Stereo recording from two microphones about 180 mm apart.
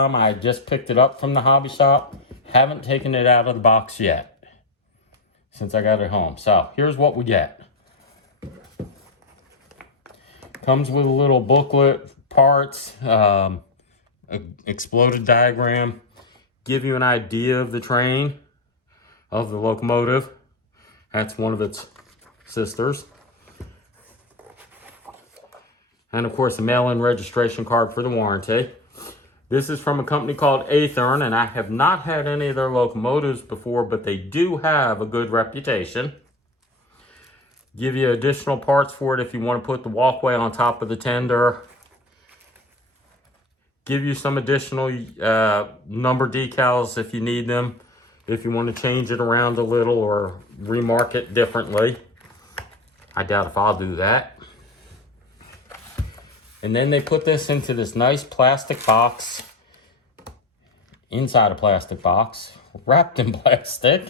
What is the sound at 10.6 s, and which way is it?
Speech, 35° left (ahead or behind).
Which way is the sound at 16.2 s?
20° left (ahead or behind).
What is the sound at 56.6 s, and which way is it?
Speech, 65° left (ahead or behind).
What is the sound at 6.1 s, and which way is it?
Speech, 35° left (ahead or behind).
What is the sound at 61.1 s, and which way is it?
Speech, 30° left (ahead or behind).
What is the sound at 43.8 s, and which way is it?
Speech, 10° left (ahead or behind).